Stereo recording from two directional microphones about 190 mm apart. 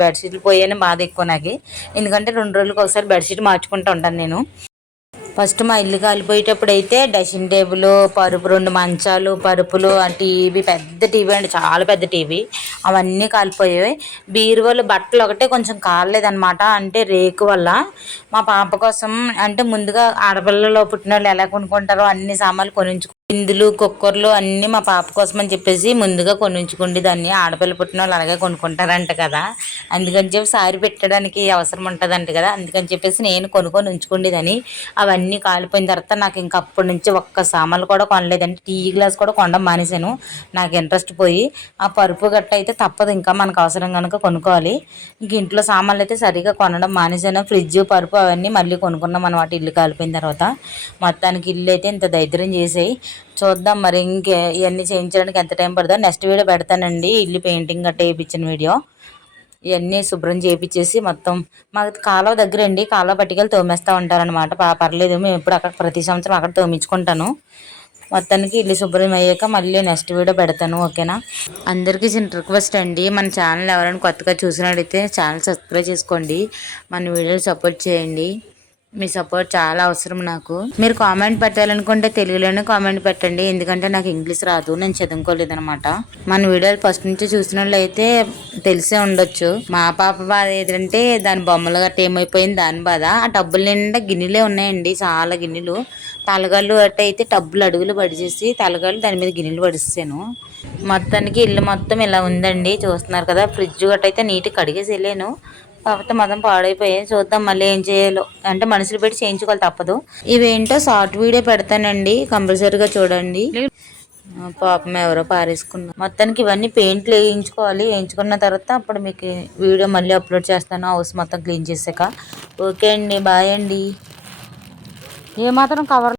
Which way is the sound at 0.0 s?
15° left (ahead or behind).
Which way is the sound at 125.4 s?
15° left (ahead or behind).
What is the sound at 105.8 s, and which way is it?
A woman's voice, 5° left (ahead or behind).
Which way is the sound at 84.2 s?
20° left (ahead or behind).